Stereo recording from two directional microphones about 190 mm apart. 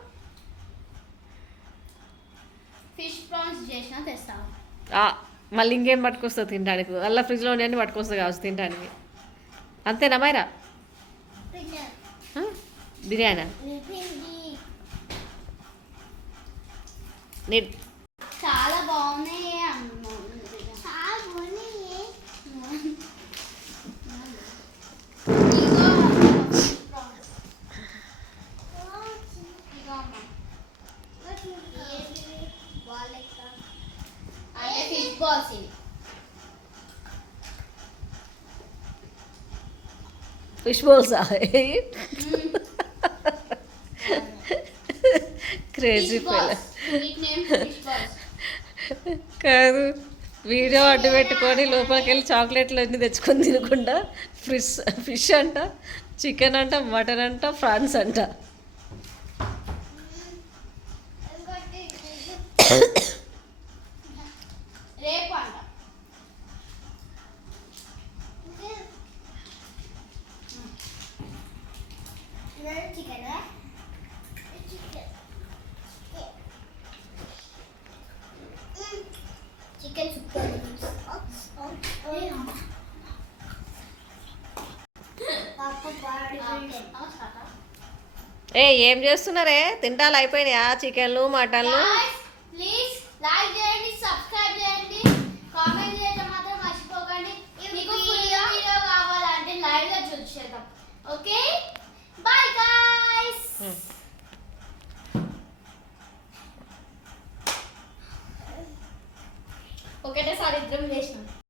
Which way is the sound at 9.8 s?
Centre (ahead or behind).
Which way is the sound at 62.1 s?
Centre (ahead or behind).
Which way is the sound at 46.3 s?
Centre (ahead or behind).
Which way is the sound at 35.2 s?
15° left (ahead or behind).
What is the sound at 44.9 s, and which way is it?
Laughter, centre (ahead or behind).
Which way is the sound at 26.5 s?
10° right (ahead or behind).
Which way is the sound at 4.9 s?
5° left (ahead or behind).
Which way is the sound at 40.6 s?
10° left (ahead or behind).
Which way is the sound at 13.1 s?
Centre (ahead or behind).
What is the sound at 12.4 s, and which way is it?
Dog, centre (ahead or behind).